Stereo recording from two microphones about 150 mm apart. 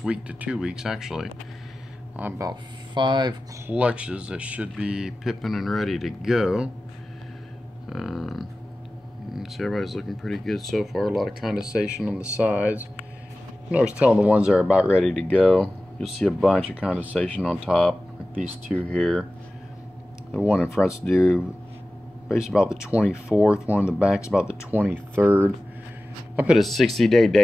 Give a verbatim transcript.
week to two weeks actually. About five clutches that should be pipping and ready to go. Um, so everybody's looking pretty good so far. A lot of condensation on the sides. And I was telling the ones that are about ready to go, you'll see a bunch of condensation on top, like these two here. The one in front's due basically about the twenty-fourth, one in the back's about the twenty-third. I put a sixty day date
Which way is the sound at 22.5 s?
5° right (ahead or behind).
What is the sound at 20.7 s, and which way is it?
Speech, 15° left (ahead or behind).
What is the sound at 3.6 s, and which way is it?
Speech, 10° right (ahead or behind).